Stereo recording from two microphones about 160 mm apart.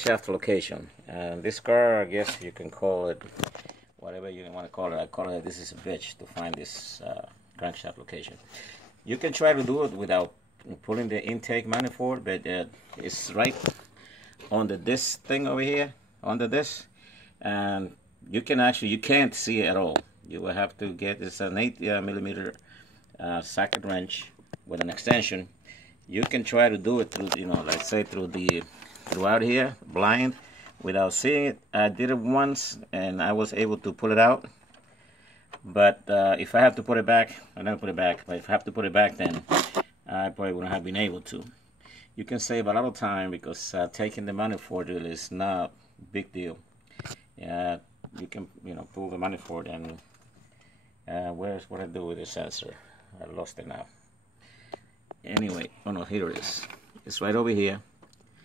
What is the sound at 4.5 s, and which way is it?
Speech, 25° right (ahead or behind).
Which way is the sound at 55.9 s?
Centre (ahead or behind).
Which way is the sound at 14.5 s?
10° left (ahead or behind).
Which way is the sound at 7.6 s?
10° right (ahead or behind).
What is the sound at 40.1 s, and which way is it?
Speech, centre (ahead or behind).